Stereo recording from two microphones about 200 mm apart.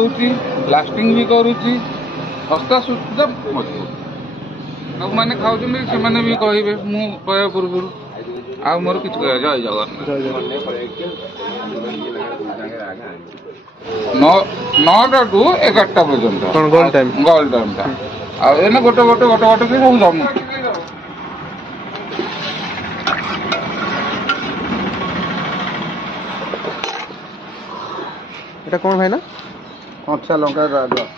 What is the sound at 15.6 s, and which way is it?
A man's voice, 5° left (ahead or behind).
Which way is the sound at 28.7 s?
20° left (ahead or behind).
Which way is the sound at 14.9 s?
Centre (ahead or behind).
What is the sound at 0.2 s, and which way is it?
Speech, 40° left (ahead or behind).